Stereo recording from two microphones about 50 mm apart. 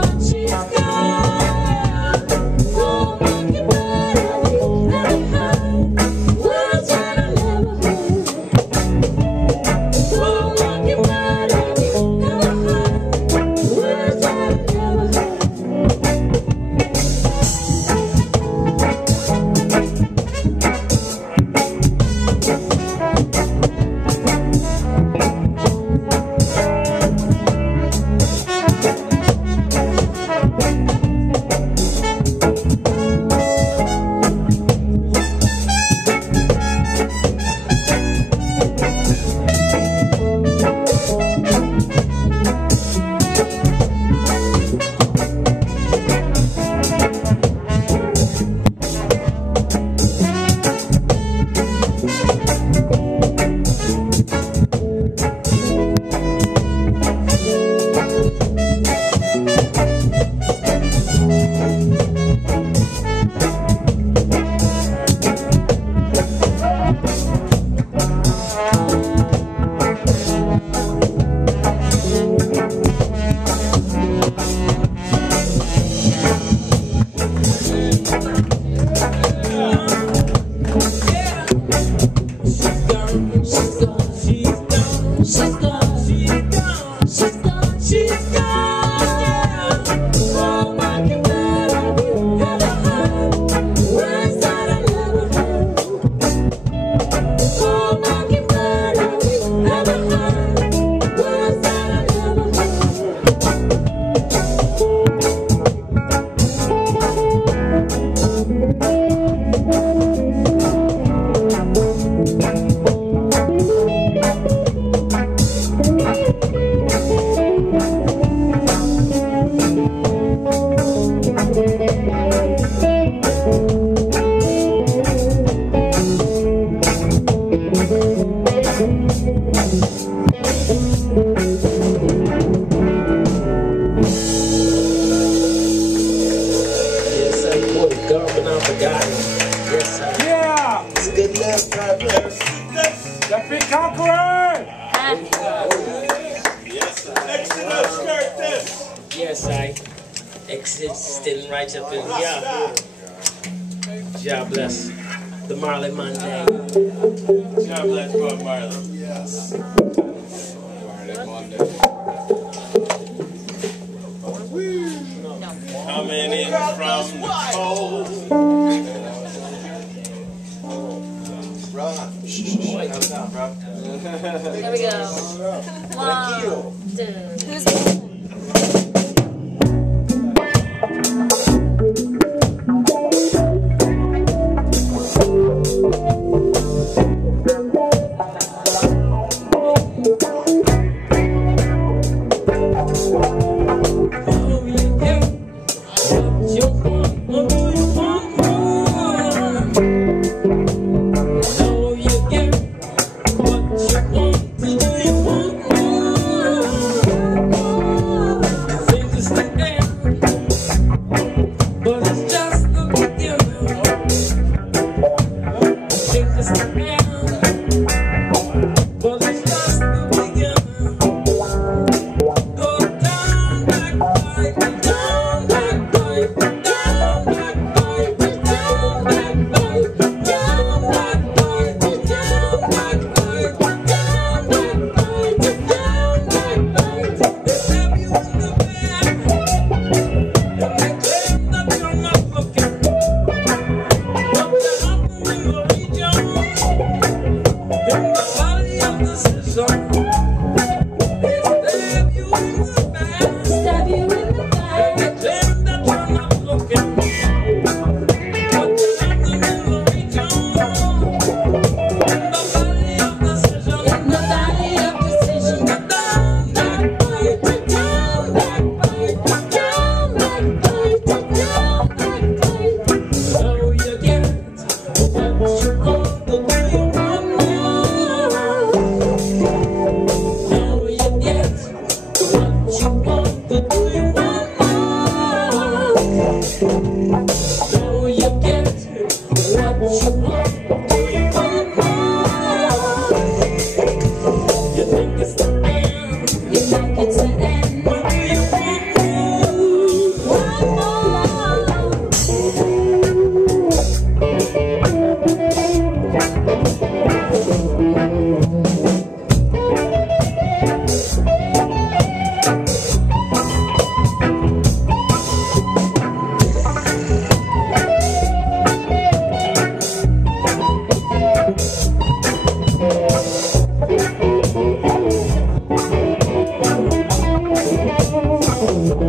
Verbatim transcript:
Yes, I existing right up in here. God bless the Marley Monday. God bless Bob Marley. Yes. Marley Monday. Coming in from the cold. Bro, calm down, bro. There we go. One, two. Who's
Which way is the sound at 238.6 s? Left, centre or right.
Right.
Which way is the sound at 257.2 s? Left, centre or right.
Centre.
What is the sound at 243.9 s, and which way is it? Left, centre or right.
Music, right.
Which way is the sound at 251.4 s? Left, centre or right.
Right.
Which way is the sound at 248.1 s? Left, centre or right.
Right.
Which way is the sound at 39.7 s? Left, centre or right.
Right.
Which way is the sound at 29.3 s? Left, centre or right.
Right.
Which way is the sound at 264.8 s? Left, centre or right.
Centre.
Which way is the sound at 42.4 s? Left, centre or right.
Right.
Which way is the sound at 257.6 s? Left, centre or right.
Right.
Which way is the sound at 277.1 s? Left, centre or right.
Centre.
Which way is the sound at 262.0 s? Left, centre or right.
Right.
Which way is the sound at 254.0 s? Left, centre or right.
Right.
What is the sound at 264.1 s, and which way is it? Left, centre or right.
Music, centre.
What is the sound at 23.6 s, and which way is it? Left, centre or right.
Music, right.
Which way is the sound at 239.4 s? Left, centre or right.
Right.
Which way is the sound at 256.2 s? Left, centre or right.
Right.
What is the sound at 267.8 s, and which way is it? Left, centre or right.
Music, right.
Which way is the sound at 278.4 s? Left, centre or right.
Centre.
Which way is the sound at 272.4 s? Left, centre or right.
Right.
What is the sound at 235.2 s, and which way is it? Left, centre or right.
Music, right.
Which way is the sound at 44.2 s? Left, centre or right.
Right.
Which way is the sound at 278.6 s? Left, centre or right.
Right.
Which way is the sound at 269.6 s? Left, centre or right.
Right.